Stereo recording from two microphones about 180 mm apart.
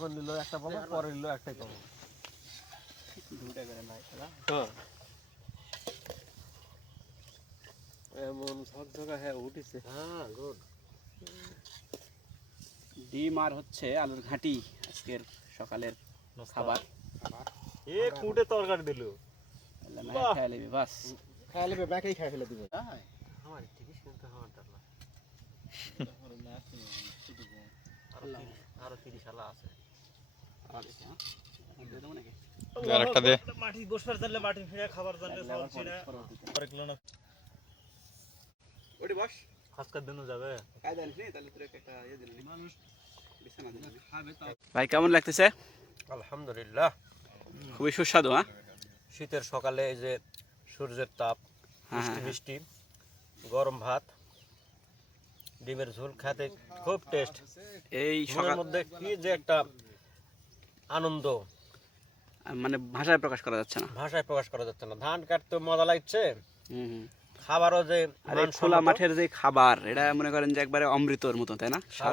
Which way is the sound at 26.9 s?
30° right (ahead or behind).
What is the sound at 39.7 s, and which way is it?
Speech, 10° right (ahead or behind).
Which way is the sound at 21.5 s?
35° left (ahead or behind).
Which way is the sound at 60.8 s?
5° right (ahead or behind).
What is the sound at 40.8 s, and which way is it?
Speech, 65° right (ahead or behind).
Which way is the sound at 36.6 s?
60° left (ahead or behind).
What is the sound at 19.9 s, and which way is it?
A man's voice, 30° right (ahead or behind).